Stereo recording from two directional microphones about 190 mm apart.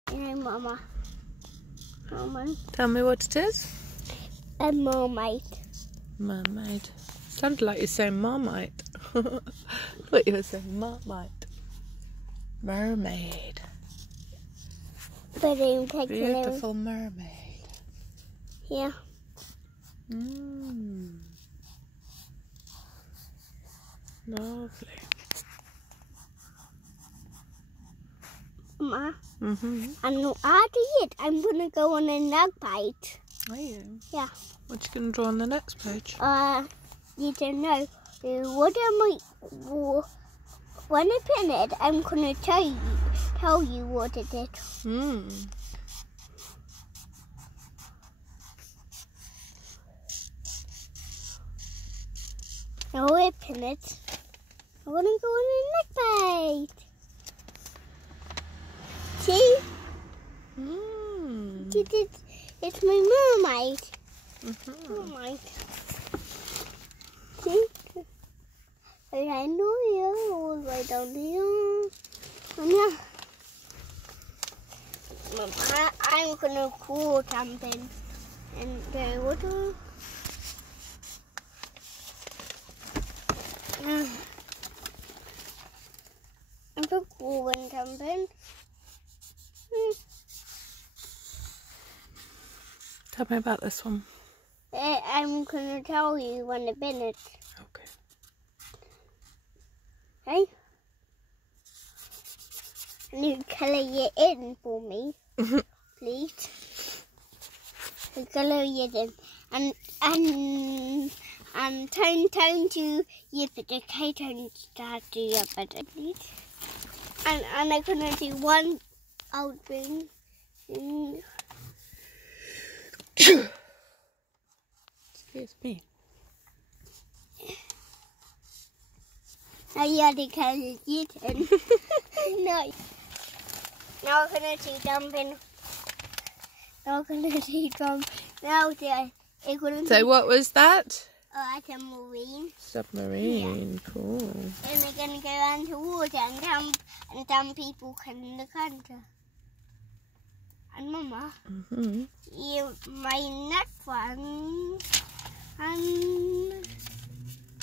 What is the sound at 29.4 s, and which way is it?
Speech, 15° right (ahead or behind).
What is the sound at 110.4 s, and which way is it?
Speech, 20° right (ahead or behind).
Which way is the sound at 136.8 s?
20° right (ahead or behind).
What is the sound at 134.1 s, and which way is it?
Speech, 15° right (ahead or behind).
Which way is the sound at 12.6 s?
25° right (ahead or behind).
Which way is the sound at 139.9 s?
25° right (ahead or behind).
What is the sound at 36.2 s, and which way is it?
Speech, 15° right (ahead or behind).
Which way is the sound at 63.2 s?
20° right (ahead or behind).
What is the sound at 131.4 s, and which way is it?
Speech, 30° right (ahead or behind).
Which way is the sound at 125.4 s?
20° right (ahead or behind).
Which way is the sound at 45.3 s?
5° right (ahead or behind).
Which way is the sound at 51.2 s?
25° right (ahead or behind).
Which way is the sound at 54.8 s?
10° right (ahead or behind).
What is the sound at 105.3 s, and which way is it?
Speech, 15° right (ahead or behind).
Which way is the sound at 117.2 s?
Centre (ahead or behind).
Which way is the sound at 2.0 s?
15° right (ahead or behind).